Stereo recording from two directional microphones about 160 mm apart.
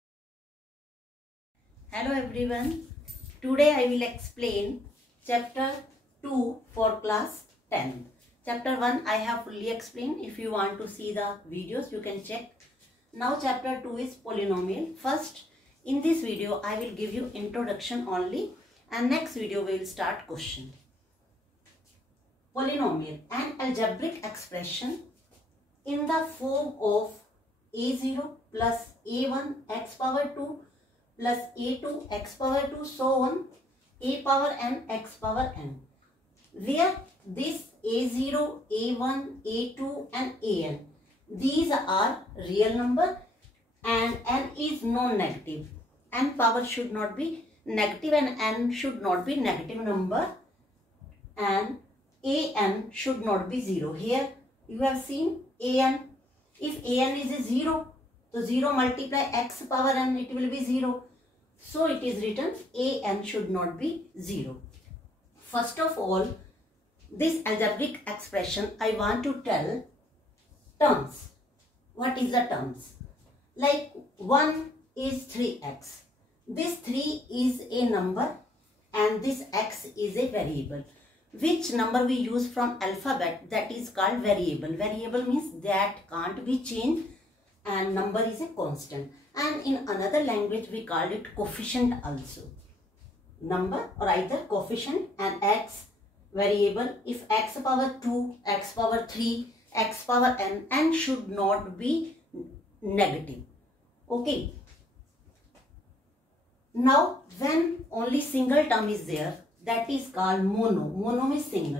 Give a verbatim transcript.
Hello everyone. Today I will explain chapter two for class tenth. Chapter one I have fully explained. If you want to see the videos, you can check. Now chapter two is polynomial. First, in this video I will give you introduction only, and next video we will start question. Polynomial, an algebraic expression in the form of a zero plus a one x power two plus a two x power two, so on, a power n x power n, where this a zero, a one, a two and a n, these are real number and n is non-negative. N power should not be negative and n should not be negative number, and a n should not be zero. Here you have seen a n. If a n is a zero, so zero multiply x power n, it will be zero. So it is written a n should not be zero. First of all, this algebraic expression I want to tell terms. What is the terms? Like one is three x. This three is a number and this x is a variable. Which number we use from alphabet, that is called variable. Variable means that can't be changed and number is a constant. And in another language we call it coefficient also. Number or either coefficient and x variable. If x power two, x power three, x power n, n should not be negative. Okay. Now when only single term is there, that is called mono. Mono means single.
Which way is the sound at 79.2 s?
20° left (ahead or behind).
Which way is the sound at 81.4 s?
Centre (ahead or behind).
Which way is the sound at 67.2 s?
15° left (ahead or behind).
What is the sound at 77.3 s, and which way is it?
Speech, 20° left (ahead or behind).